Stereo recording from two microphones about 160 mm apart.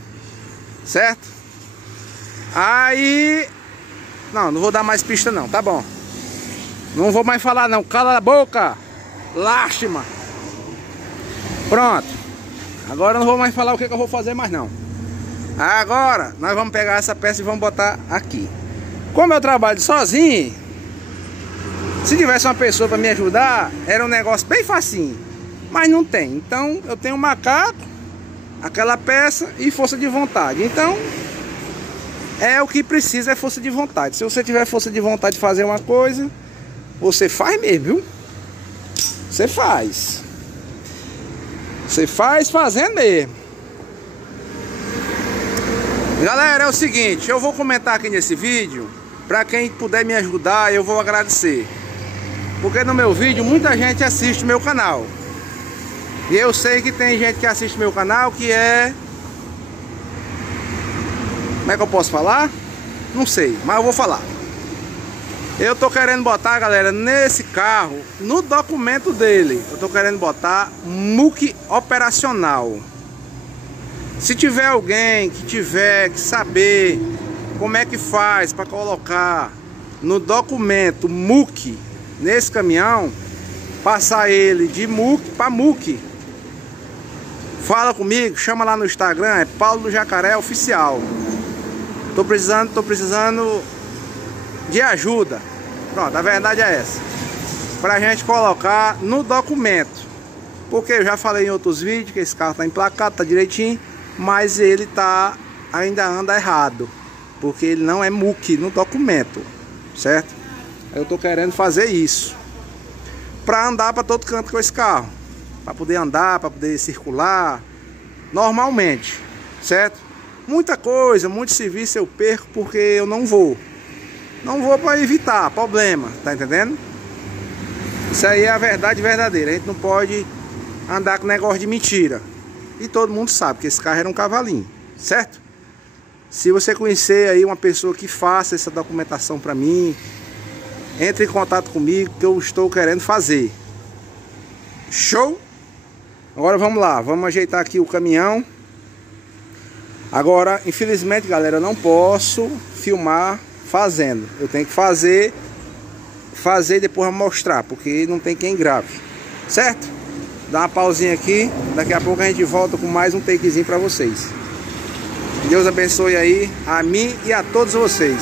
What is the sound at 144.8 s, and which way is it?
Speech, 10° left (ahead or behind).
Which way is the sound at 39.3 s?
30° left (ahead or behind).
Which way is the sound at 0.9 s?
25° left (ahead or behind).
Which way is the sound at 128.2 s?
25° left (ahead or behind).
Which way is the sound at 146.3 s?
30° left (ahead or behind).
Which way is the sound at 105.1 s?
10° left (ahead or behind).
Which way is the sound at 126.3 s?
10° left (ahead or behind).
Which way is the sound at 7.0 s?
20° left (ahead or behind).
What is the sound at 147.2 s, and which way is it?
Speech, 15° left (ahead or behind).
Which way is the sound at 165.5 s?
5° left (ahead or behind).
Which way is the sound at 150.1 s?
20° left (ahead or behind).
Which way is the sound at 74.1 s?
15° left (ahead or behind).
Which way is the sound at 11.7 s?
25° left (ahead or behind).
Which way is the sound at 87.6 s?
10° left (ahead or behind).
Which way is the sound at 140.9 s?
15° left (ahead or behind).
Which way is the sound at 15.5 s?
5° left (ahead or behind).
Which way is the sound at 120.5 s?
10° left (ahead or behind).